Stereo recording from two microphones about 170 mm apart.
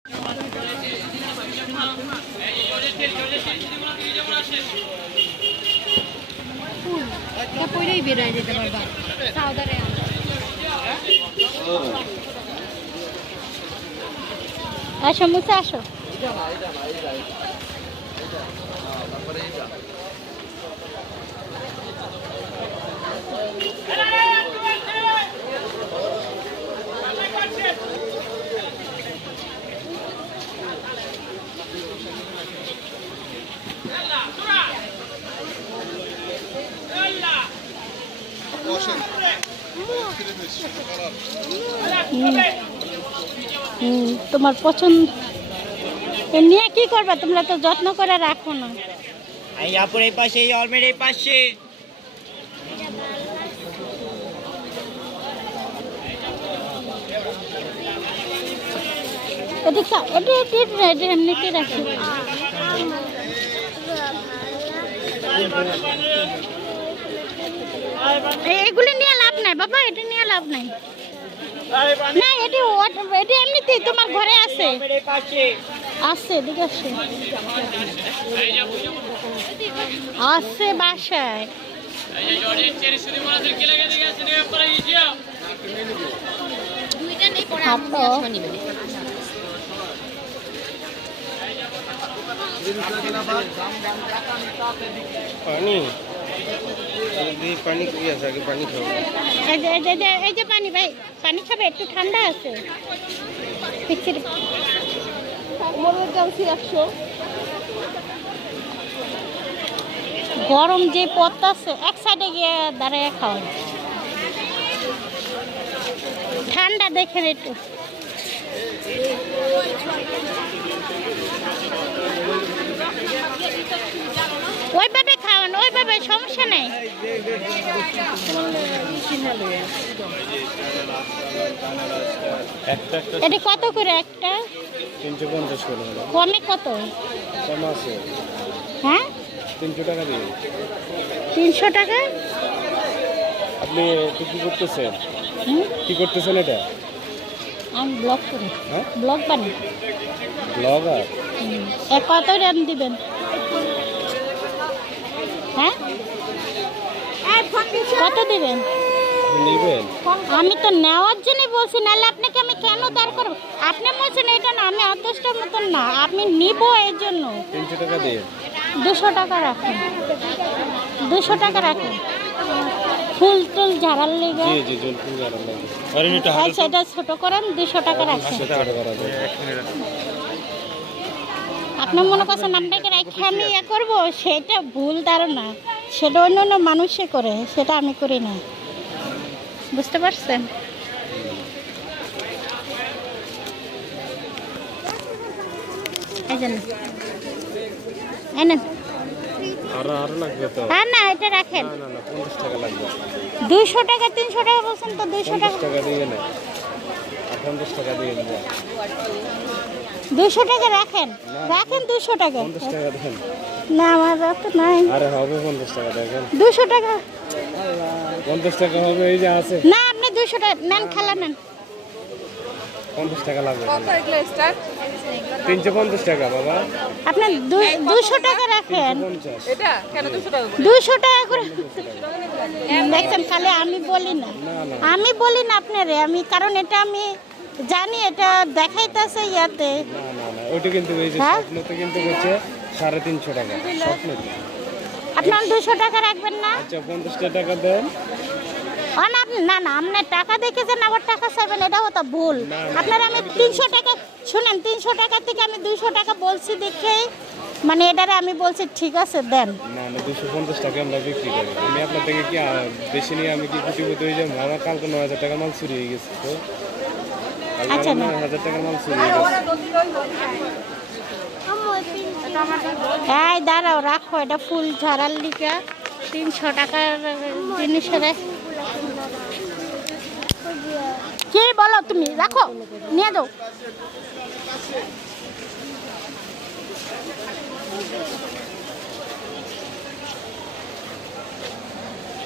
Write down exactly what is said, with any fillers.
পরেই বেরোয় যেতে পারবা সাউদারে আসো মুসা আসো তোমার পছন্দ নিয়ে কি করবা তোমরা তো যত্ন করে রাখো না এই আপুর এই পাশে এই অলমের এই পাশে এদিকে ওটা এটা এমনিতে রাখি এগুলি নিয়ে লাভ নাই বাবা এটা নিয়ে লাভ নাই না এটা এটা এমনিতেই তোমার ঘরে আছে আছে এদিকে আছে আছে বাসায় पानी पानी की আছে আগে পানি খাও এই যে এই যে এই যে পানি ভাই পানি খাবে একটু ঠান্ডা আছে পিছিয়ে মোরের দাম একশো গরম যে পথ আছে এক সাইডে গিয়ে দাঁড়ায় খাও ঠান্ডা দেখেন একটু ওইভাবে খাওয়ান ওইভাবে সমস্যা নেই এটা কত করে একটা তিনশো পঞ্চাশ করে কমে কত কম আছে হ্যাঁ তিনশো টাকা দিয়ে তিনশো টাকা আপনি কি করতেছেন কি করতেছেন এটা আমি ব্লগ করি হ্যাঁ ব্লগ বানাই ব্লগার এ কত দাম দিবেন হ্যাঁ কত দিবেন আমি তো নেওয়ার জন্যই বলছি নাহলে আপনাকে আমি কেন দাঁড় করবো আপনি বলছেন এটা না আমি আদর্শটার মতন না আমি নিবো এর জন্য তিনশো টাকা দিয়ে দুশো টাকা রাখেন দুশো টাকা রাখেন ফুল টুল ঝাড়ার লেগে সেটা ছোট করেন দুশো টাকা রাখেন আপনি মনে করছেন আপনাকে রেখে আমি ইয়ে করবো সেটা ভুল ধারণা সেটা অন্য অন্য মানুষে করে সেটা আমি করি না বুঝতে পারছেন এই জন্য হ্যাঁ না এটা রাখেন দুইশো টাকা তিনশো টাকা বলছেন তো দুইশো টাকা দুশো টাকা রাখেন রাখেন দুশো টাকা না আমার তো নাই আরে হবে পঞ্চাশ টাকা দেখেন দুশো টাকা পঞ্চাশ টাকা হবে এই যে আছে না আপনি দুশো টাকা নেন খালা নেন পঞ্চাশ টাকা লাগবে কত এগুলো স্টার্ট তিনশো পঞ্চাশ টাকা বাবা আপনি দুশো টাকা রাখেন এটা কেন দুশো টাকা দুশো টাকা করে দেখেন খালি আমি বলি না আমি বলি না আপনারে আমি কারণ এটা আমি জানি এটা দেখাইতেছে ইয়াতে না না না ওইটা কিন্তু এই যে স্বপ্নতে কিন্তু হচ্ছে সাড়ে তিনশো টাকা স্বপ্নতে আপনার দুশো টাকা রাখবেন না আচ্ছা পঞ্চাশ টাকা দেন না না আপনি টাকা দেখেছেন আবার টাকা চাইবেন এটা হতো ভুল আপনার আমি তিনশো টাকা শুনেন তিনশো টাকা থেকে আমি দুশো টাকা বলছি দেখে মানে এটারে আমি বলছি ঠিক আছে দেন না না দুশো পঞ্চাশ টাকা আমরা বিক্রি করি আমি আপনার থেকে কি বেশি নিয়ে আমি কি কোটিপতি হয়ে যাবো আমার কালকে নয় হাজার টাকা মাল চুরি হয়ে গেছে তো আচ্ছা নয় হাজার টাকা মাল চুরি হয়ে গেছে এই দাঁড়াও রাখো এটা ফুল ঝাড়ার লিকা তিনশো টাকার জিনিসের কি বলো তুমি রাখো নিয়ে যাও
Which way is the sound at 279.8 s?
50° left (ahead or behind).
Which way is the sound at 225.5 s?
60° left (ahead or behind).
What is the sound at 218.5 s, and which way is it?
Speech, 40° left (ahead or behind).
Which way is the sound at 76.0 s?
25° left (ahead or behind).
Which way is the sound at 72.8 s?
15° left (ahead or behind).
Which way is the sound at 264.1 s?
50° left (ahead or behind).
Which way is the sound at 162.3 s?
25° left (ahead or behind).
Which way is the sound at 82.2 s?
55° left (ahead or behind).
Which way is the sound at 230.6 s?
45° left (ahead or behind).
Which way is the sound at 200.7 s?
5° right (ahead or behind).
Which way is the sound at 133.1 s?
20° left (ahead or behind).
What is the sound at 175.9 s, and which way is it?
Speech, 40° left (ahead or behind).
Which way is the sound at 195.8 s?
5° right (ahead or behind).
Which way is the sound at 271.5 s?
30° left (ahead or behind).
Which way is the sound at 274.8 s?
20° left (ahead or behind).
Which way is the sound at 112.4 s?
Centre (ahead or behind).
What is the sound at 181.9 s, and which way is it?
A woman's voice, 25° left (ahead or behind).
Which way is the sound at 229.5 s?
90° left.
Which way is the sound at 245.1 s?
35° left (ahead or behind).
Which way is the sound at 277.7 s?
20° left (ahead or behind).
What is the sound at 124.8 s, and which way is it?
Speech, 20° left (ahead or behind).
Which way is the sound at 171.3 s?
20° left (ahead or behind).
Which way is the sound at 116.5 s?
20° left (ahead or behind).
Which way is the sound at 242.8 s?
55° left (ahead or behind).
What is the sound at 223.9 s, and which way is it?
A woman's voice, 25° right (ahead or behind).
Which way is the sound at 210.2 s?
20° left (ahead or behind).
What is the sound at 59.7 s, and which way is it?
Speech, 20° left (ahead or behind).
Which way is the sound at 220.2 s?
15° left (ahead or behind).